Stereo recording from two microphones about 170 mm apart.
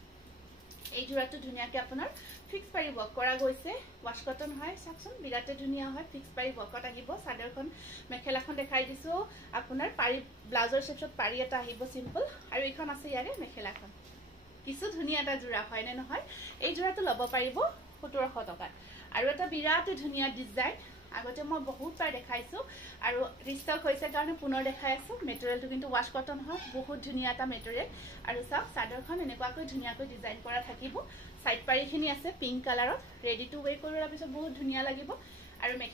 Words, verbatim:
এই জোৰাটো ধুনিয়াকে আপোনাৰ ফিক্স পাৰি ৱৰ্ক কৰা গৈছে ওয়াশ কটন হয় চাকচোন বিৰাতে ধুনিয়া হয় ফিক্স পাৰি ৱৰ্কত আহিব সাদৰখন মেখেলাখন দেখাই দিছো আপোনাৰ পাৰি ব্লাউজৰ শেপত পাৰি এটা আহিব সিম্পল আৰু এইখন আছে ইয়াৰে মেখেলাখন কিছু ধুনিয়া এটা জোৰা হয় নে নহয় এই জোৰাটো লব পাৰিব সত্তৰশ টকা আৰু এটা বিৰাতে ধুনিয়া ডিজাইন আগতে মই বহুত পাৰ দেখাইছো আৰু ৰিষ্টক হৈছে কাৰণে পুনৰ দেখাই আছো মেটেৰিয়েলটো কিন্তু ওয়াশ কটন হয় বহুত ধুনিয়া এটা মেটেৰিয়েল আৰু সব সাদৰখন এনেকুৱাকৈ ধুনিয়াকৈ ডিজাইন কৰা থাকিব সাইড পাৰিখিনি আছে পিংক কালাৰত ৰেডি টু ৱে কৰাৰ পিছত বহুত ধুনিয়া লাগিব আৰু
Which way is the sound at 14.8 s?
15° left (ahead or behind).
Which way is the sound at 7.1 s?
10° left (ahead or behind).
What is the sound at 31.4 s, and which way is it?
A woman's voice, 15° left (ahead or behind).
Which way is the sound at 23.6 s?
15° left (ahead or behind).